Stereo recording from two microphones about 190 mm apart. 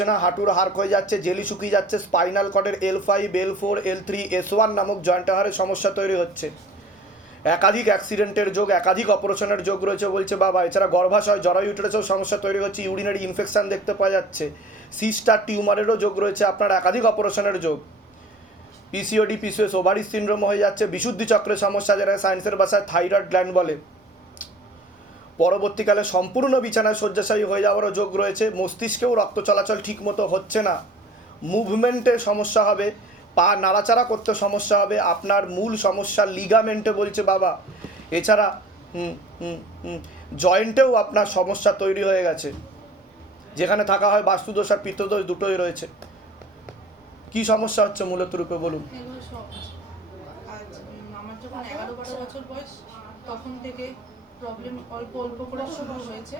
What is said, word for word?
না, হাঁটুর হাড় ক্ষয়ে যাচ্ছে, জেলি শুকিয়ে যাচ্ছে, spinal কর্ডের L five L four L three S one নামক জয়েন্টের হাড়ে সমস্যা তৈরি হচ্ছে, একাধিক অ্যাক্সিডেন্টের যোগ, একাধিক অপারেশনের যোগ রয়েছে বলছে বাবা। এছাড়া গর্ভাশয় জরায়ু ইউটেরাসেও সমস্যা তৈরি হচ্ছে, ইউরিনারি ইনফেকশান দেখতে পাওয়া যাচ্ছে, সিস্টার টিউমারেরও যোগ রয়েছে, আপনার একাধিক অপারেশনের যোগ, পিসিওডি পিসিওএস ওভারি সিনড্রোম হয়ে যাচ্ছে, বিশুদ্ধি চক্রের সমস্যা, যারা সায়েন্সের ভাষায় থাইরয়েড গ্ল্যান্ড বলে, পরবর্তীকালে সম্পূর্ণ বিছানায় শয্যাশায়ী হয়ে যাওয়ারও যোগ রয়েছে, মস্তিষ্কেও রক্ত চলাচল ঠিকমতো হচ্ছে না, মুভমেন্টে সমস্যা হবে, পা নাড়াচাড়া করতে সমস্যা হবে, আপনার মূল সমস্যা লিগামেন্টে বলছে বাবা। এছাড়া হুম হুম হুম জয়েন্টেও আপনার সমস্যা তৈরি হয়ে গেছে, যেখানে থাকা হয় বাস্তুদোষ আর পিত্তদোষ দুটোই রয়েছে। কি সমস্যা হচ্ছে মূলত রূপে বলুন? আমার যখন এগারো বারো বছর বয়স তখন থেকে প্রবলেম অল্প অল্প করে শুরু হয়েছে।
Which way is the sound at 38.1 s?
40° left (ahead or behind).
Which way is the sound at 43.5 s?
40° left (ahead or behind).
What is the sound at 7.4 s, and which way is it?
Speech, 40° left (ahead or behind).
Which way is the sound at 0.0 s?
40° left (ahead or behind).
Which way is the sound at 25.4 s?
40° left (ahead or behind).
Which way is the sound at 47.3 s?
45° left (ahead or behind).